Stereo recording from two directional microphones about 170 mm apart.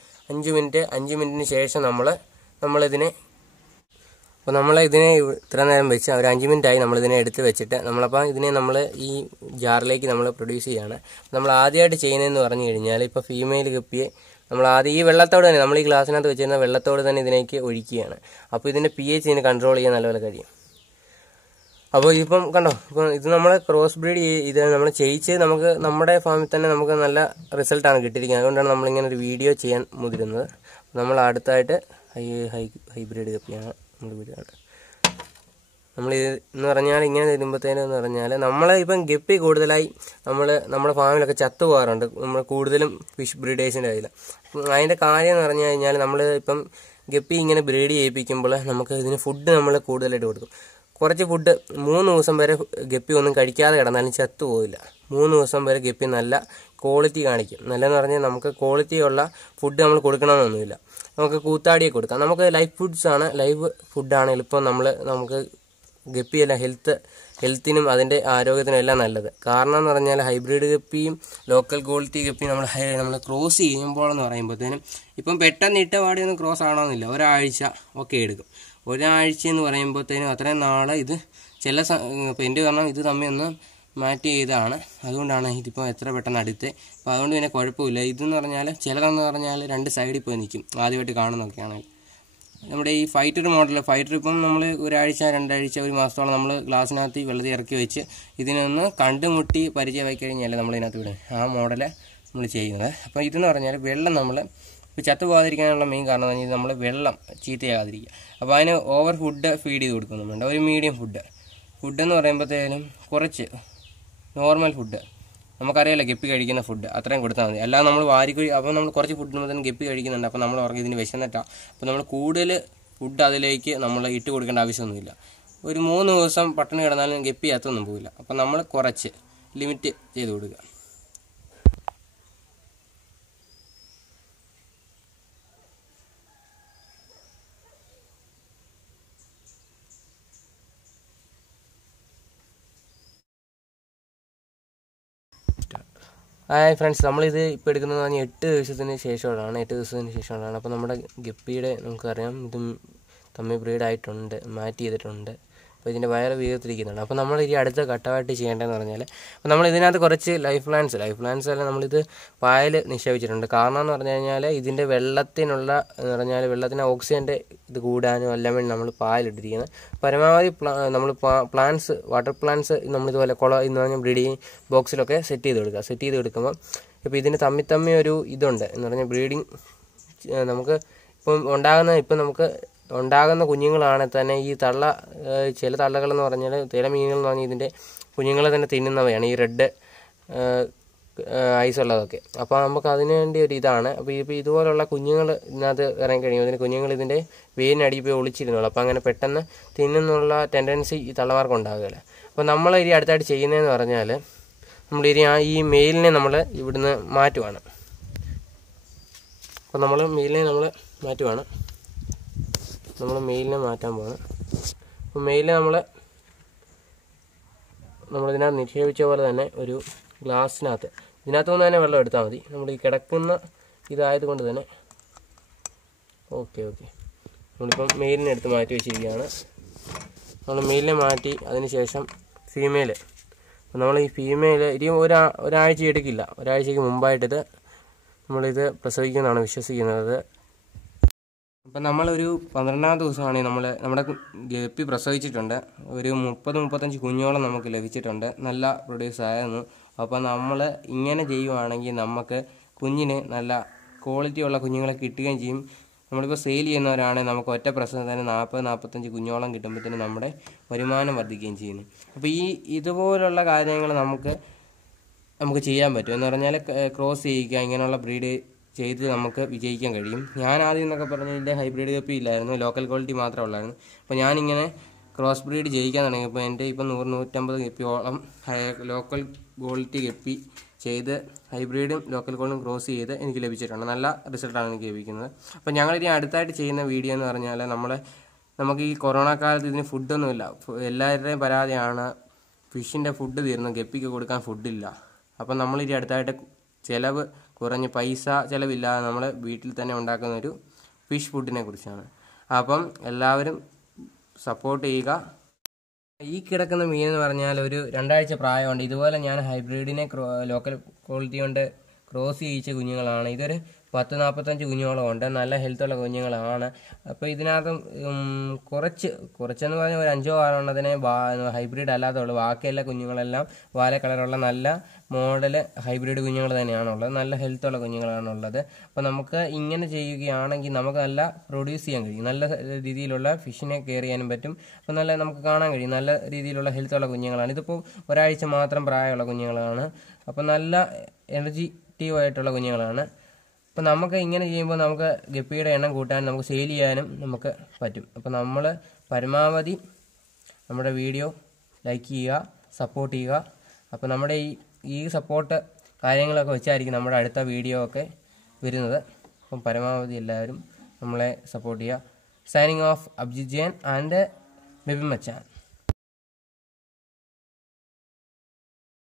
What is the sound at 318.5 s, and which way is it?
Speech, 30° left (ahead or behind).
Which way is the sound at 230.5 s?
30° right (ahead or behind).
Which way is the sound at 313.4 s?
30° left (ahead or behind).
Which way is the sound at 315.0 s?
45° left (ahead or behind).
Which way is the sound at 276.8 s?
35° left (ahead or behind).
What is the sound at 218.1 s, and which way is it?
Speech, 30° right (ahead or behind).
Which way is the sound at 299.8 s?
25° left (ahead or behind).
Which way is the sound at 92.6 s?
40° right (ahead or behind).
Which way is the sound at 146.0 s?
5° right (ahead or behind).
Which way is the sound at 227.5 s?
45° right (ahead or behind).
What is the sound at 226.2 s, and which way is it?
Speech, 30° right (ahead or behind).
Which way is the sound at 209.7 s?
30° right (ahead or behind).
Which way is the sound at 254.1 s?
35° left (ahead or behind).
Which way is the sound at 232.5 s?
10° right (ahead or behind).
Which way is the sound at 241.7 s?
35° left (ahead or behind).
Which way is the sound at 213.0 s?
25° right (ahead or behind).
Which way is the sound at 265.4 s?
45° left (ahead or behind).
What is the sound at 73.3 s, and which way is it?
Speech, 35° right (ahead or behind).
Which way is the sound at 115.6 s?
45° right (ahead or behind).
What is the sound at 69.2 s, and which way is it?
Speech, 20° right (ahead or behind).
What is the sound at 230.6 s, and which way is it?
Speech, 30° right (ahead or behind).